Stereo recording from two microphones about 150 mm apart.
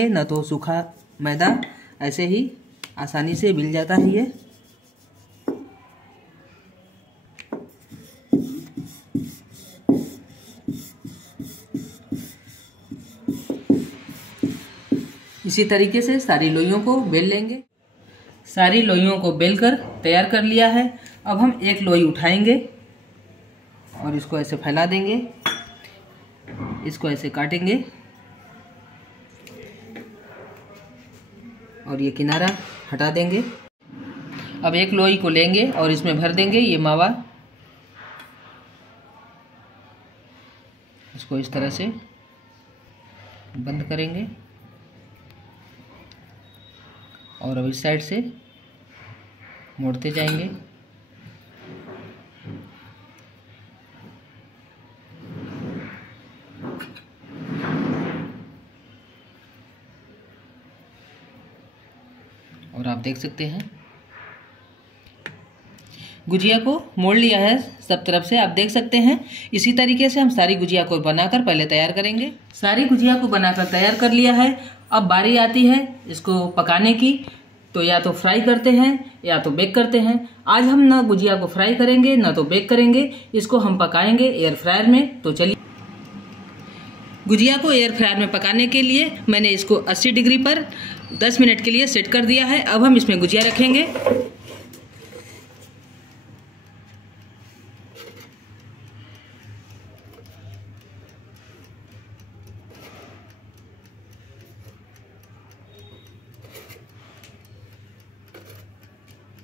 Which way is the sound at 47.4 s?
55° right (ahead or behind).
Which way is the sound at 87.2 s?
80° right.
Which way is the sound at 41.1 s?
50° right (ahead or behind).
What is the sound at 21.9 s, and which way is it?
Speech, 15° right (ahead or behind).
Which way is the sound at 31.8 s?
15° right (ahead or behind).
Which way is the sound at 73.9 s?
35° right (ahead or behind).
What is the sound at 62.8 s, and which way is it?
Speech, 65° right (ahead or behind).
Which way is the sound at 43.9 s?
50° right (ahead or behind).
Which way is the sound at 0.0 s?
15° right (ahead or behind).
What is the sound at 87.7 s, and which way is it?
Speech, 65° right (ahead or behind).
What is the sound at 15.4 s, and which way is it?
Speech, 20° right (ahead or behind).